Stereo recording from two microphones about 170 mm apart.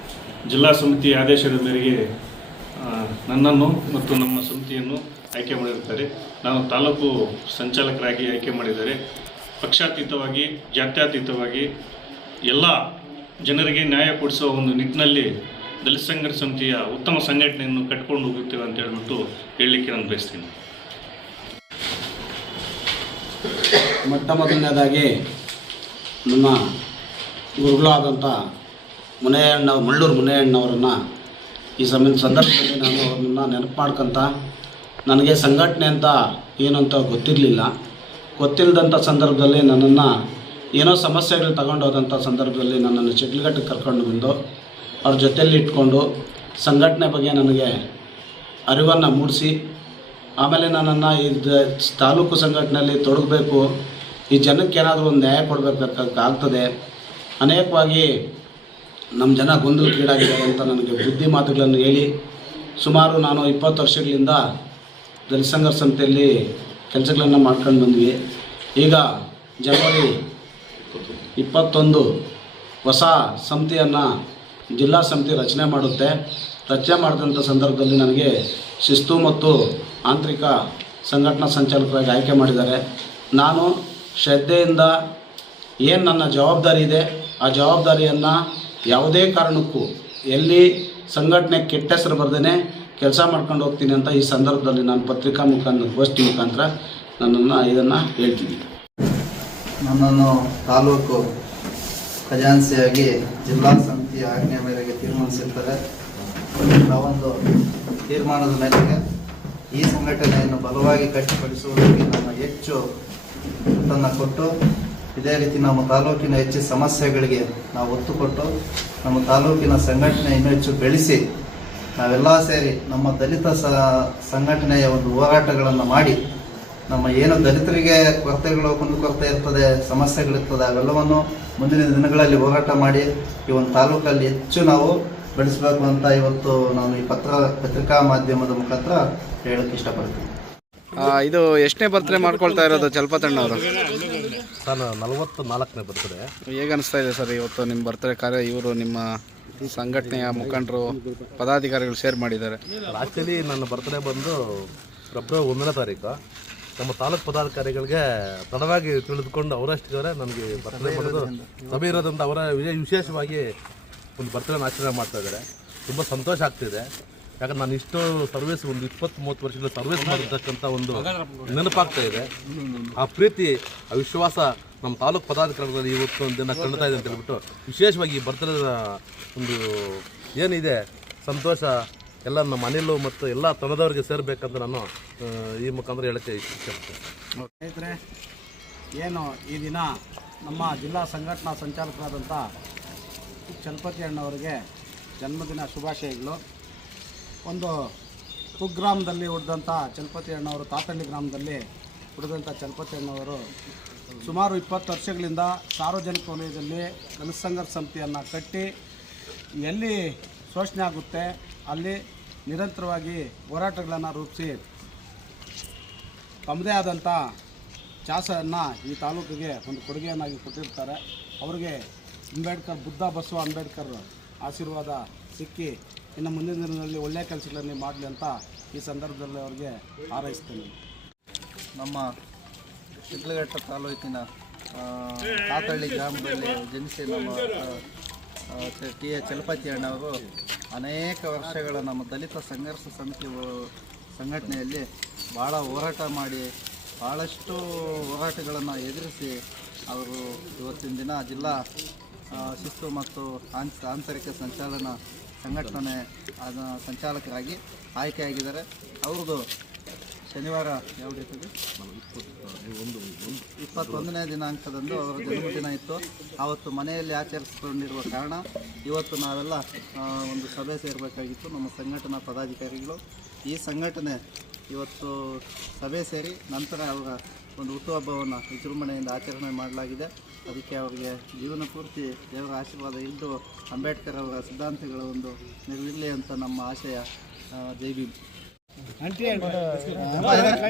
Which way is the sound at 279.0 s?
40° right (ahead or behind).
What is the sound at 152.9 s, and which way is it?
Speech, 15° left (ahead or behind).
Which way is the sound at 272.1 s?
40° right (ahead or behind).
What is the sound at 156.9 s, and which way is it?
Speech, 15° left (ahead or behind).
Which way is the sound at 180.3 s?
20° left (ahead or behind).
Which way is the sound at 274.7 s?
30° right (ahead or behind).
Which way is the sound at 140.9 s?
Centre (ahead or behind).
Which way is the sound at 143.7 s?
55° left (ahead or behind).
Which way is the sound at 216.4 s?
10° right (ahead or behind).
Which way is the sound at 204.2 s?
10° right (ahead or behind).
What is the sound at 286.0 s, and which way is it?
Speech, 30° right (ahead or behind).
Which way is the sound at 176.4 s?
20° left (ahead or behind).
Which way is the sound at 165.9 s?
15° left (ahead or behind).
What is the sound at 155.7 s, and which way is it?
Speech, 15° left (ahead or behind).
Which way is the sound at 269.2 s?
30° right (ahead or behind).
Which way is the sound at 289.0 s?
55° left (ahead or behind).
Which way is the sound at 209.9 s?
10° right (ahead or behind).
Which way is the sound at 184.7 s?
10° right (ahead or behind).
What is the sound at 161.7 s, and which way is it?
Speech, 10° left (ahead or behind).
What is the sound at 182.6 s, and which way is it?
Speech, centre (ahead or behind).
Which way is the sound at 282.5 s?
40° right (ahead or behind).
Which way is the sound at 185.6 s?
15° left (ahead or behind).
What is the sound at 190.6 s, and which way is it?
A man's voice, 10° right (ahead or behind).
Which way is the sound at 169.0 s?
15° left (ahead or behind).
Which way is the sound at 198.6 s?
10° right (ahead or behind).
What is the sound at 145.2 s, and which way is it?
Speech, 15° left (ahead or behind).